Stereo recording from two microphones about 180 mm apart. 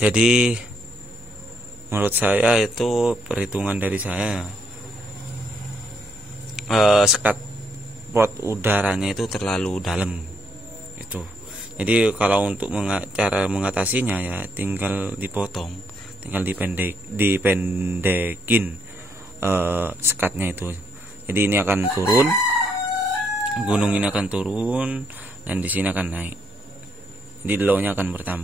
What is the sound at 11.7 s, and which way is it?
Speech, 5° right (ahead or behind).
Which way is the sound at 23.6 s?
5° right (ahead or behind).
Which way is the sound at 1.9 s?
10° right (ahead or behind).